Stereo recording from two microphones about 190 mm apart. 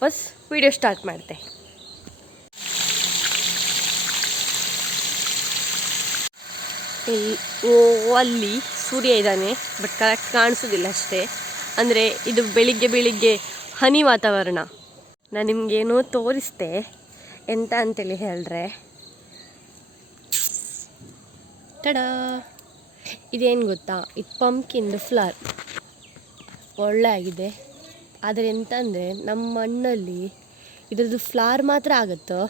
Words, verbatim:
ವಾಪಸ್ video start ಮಾಡಿದೆ. ಓ ಅಲ್ಲಿ ಸೂರ್ಯ ಇದ್ದಾನೆ, ಬಟ್ ಕರೆಕ್ಟ್ ಕಾಣಿಸೋದಿಲ್ಲ ಅಷ್ಟೇ. ಅಂದರೆ ಇದು ಬೆಳಿಗ್ಗೆ ಬೆಳಿಗ್ಗೆ ಹನಿ ವಾತಾವರಣ. ನಾನು ನಿಮಗೇನೋ ತೋರಿಸ್ದೆ, ಎಂತ ಅಂತೇಳಿ ಹೇಳಿದ್ರೆ ಟಡಾ, ಇದೇನು ಗೊತ್ತಾ, ಇದು ಪಂಪ್ಕಿನ್ದು ಫ್ಲವರ್ ಒಳ್ಳೆ ಆಗಿದೆ. ಆದರೆ ಎಂತ ಅಂದರೆ ನಮ್ಮ ಮಣ್ಣಲ್ಲಿ ಇದ್ರದ್ದು ಫ್ಲವರ್ ಮಾತ್ರ ಆಗುತ್ತೋ,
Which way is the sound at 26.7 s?
40° right (ahead or behind).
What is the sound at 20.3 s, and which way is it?
Spray, 5° right (ahead or behind).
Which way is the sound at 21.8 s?
40° right (ahead or behind).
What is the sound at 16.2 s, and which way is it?
Speech, 15° left (ahead or behind).